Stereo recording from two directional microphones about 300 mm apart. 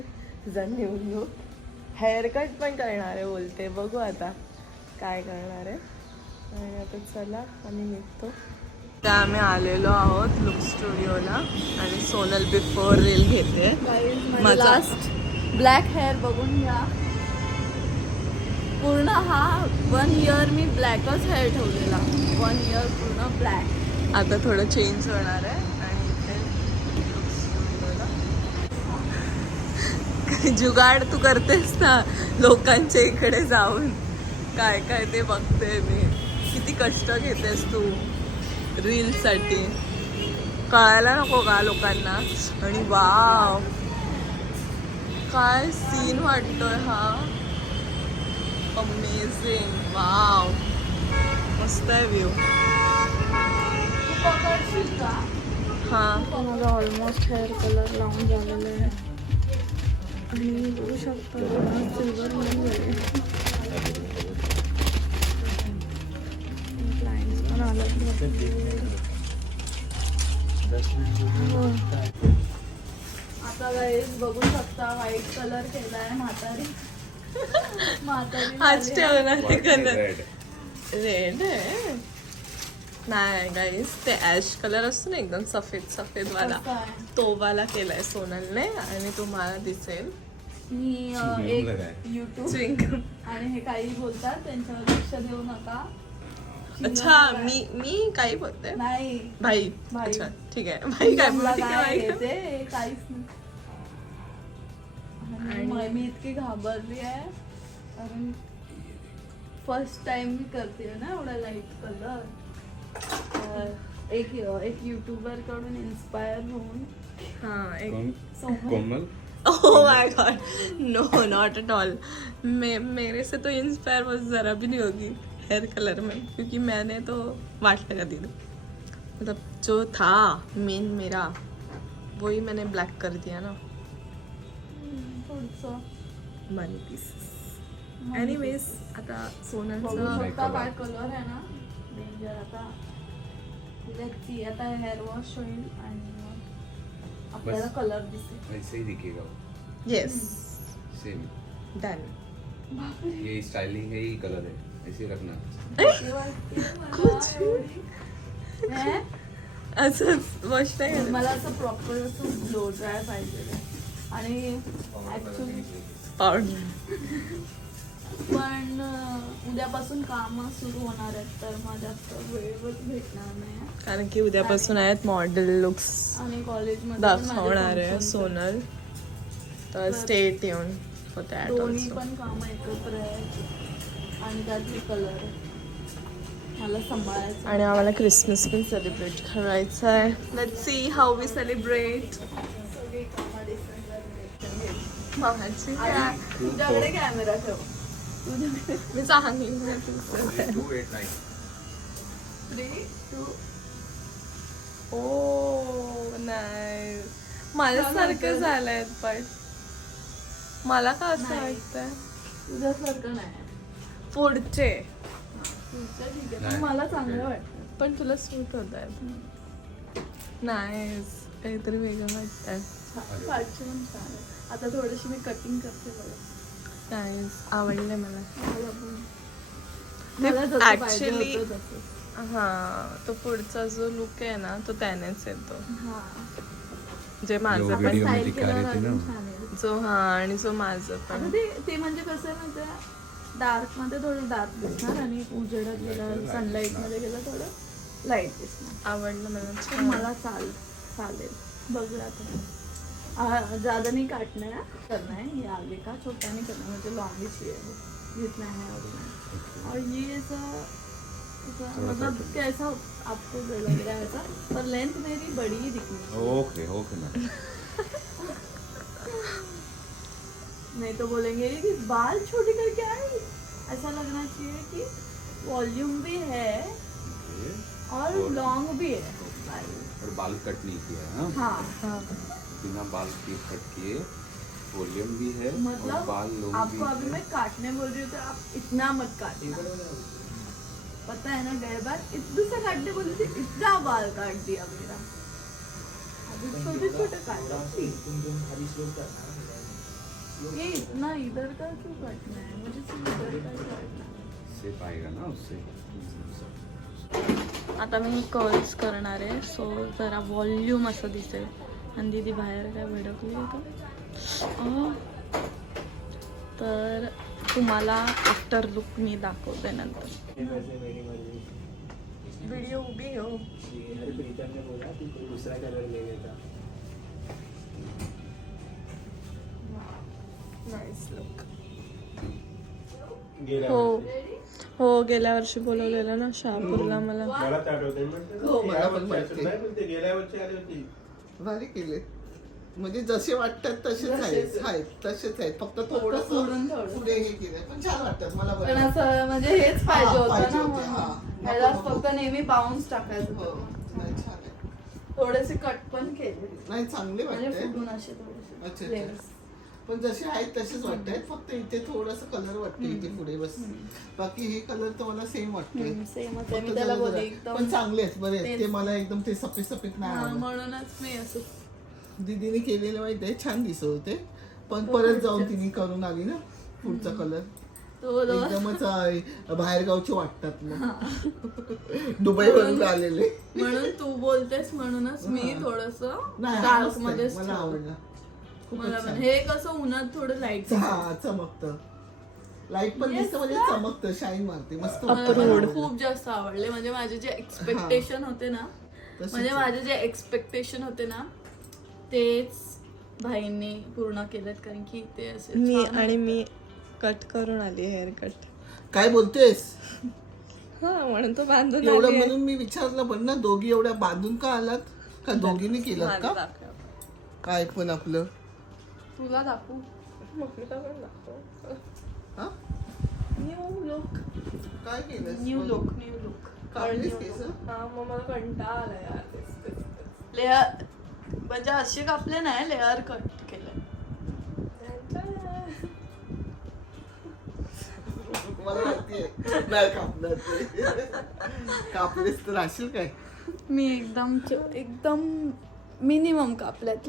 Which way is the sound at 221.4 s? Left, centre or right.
Centre.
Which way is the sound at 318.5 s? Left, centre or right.
Centre.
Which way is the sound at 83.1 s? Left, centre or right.
Centre.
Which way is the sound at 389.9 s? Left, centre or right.
Centre.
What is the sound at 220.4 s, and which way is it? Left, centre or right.
A woman's voice, centre.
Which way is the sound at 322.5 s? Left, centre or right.
Centre.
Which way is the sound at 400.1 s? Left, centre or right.
Centre.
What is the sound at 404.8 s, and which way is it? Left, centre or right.
Speech, centre.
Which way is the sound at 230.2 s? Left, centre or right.
Centre.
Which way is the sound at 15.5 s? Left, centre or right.
Centre.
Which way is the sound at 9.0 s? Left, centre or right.
Centre.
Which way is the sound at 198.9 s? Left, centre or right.
Centre.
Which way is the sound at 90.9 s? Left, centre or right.
Centre.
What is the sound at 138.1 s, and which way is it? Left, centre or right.
A woman's voice, centre.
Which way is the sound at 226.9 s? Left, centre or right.
Centre.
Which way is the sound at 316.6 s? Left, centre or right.
Centre.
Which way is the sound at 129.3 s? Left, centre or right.
Centre.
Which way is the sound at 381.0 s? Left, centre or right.
Centre.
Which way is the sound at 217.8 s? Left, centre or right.
Centre.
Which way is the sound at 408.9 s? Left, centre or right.
Centre.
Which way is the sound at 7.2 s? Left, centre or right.
Centre.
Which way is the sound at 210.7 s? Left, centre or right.
Centre.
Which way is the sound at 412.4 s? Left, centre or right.
Centre.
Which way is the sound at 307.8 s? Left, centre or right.
Centre.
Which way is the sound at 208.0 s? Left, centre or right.
Centre.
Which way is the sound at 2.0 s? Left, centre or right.
Centre.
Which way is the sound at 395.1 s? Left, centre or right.
Right.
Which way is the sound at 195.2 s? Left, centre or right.
Centre.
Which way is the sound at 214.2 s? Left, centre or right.
Centre.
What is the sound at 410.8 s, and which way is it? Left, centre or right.
A woman's voice, right.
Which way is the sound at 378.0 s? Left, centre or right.
Centre.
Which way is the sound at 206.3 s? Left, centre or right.
Centre.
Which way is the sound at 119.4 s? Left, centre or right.
Right.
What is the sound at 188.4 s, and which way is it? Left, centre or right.
A woman's voice, centre.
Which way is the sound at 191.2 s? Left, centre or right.
Centre.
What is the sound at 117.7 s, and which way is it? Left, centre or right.
A woman's voice, centre.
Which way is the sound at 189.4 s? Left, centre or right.
Centre.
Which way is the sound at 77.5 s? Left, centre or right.
Centre.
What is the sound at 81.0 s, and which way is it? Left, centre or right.
A woman's voice, centre.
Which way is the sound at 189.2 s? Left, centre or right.
Centre.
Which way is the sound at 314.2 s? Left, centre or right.
Right.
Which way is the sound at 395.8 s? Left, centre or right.
Centre.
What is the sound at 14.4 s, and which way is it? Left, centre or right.
A woman's voice, right.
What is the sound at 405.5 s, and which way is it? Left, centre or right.
A woman's voice, right.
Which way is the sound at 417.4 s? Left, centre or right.
Centre.